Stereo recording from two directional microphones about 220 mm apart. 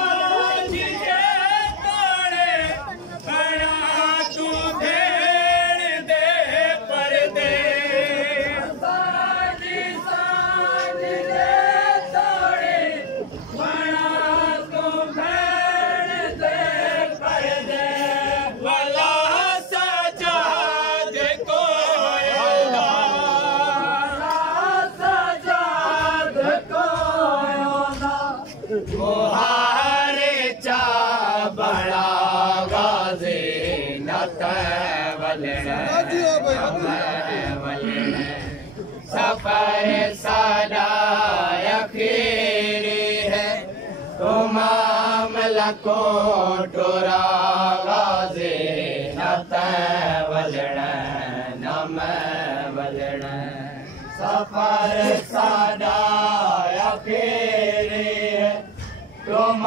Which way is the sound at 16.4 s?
40° left (ahead or behind).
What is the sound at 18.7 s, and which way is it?
Male singing, 30° left (ahead or behind).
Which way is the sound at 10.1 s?
55° left (ahead or behind).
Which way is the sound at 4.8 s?
55° left (ahead or behind).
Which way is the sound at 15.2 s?
50° left (ahead or behind).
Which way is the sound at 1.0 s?
40° left (ahead or behind).